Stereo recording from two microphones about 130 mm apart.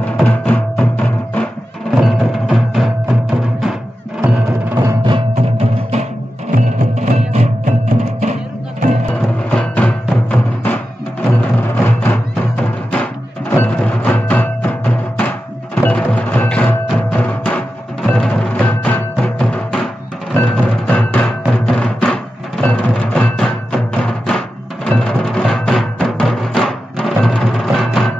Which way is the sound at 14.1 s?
10° left (ahead or behind).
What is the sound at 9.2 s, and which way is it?
Music, 5° left (ahead or behind).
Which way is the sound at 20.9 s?
10° left (ahead or behind).